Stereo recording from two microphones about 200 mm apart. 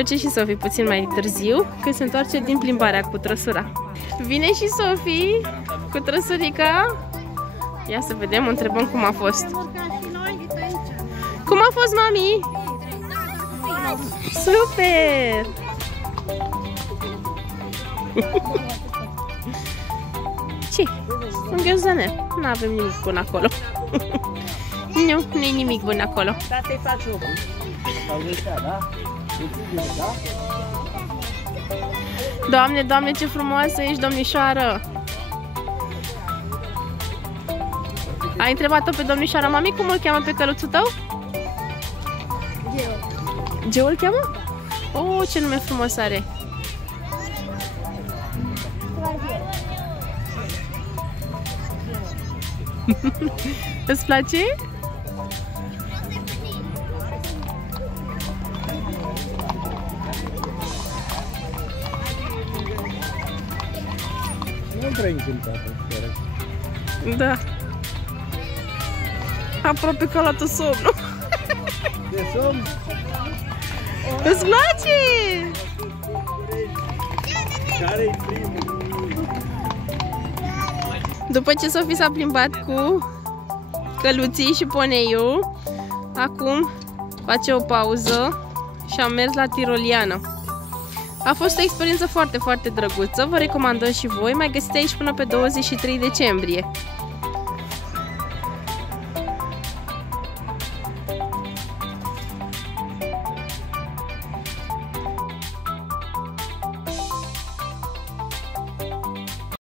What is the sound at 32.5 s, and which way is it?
Speech, centre (ahead or behind).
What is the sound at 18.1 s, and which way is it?
Speech, 5° right (ahead or behind).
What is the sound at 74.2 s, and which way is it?
Speech, centre (ahead or behind).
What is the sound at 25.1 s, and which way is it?
Speech, centre (ahead or behind).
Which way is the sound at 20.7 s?
10° right (ahead or behind).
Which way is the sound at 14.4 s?
5° right (ahead or behind).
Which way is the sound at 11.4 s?
5° right (ahead or behind).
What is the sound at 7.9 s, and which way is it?
Speech, 5° right (ahead or behind).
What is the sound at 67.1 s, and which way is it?
Speech, centre (ahead or behind).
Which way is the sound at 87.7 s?
Centre (ahead or behind).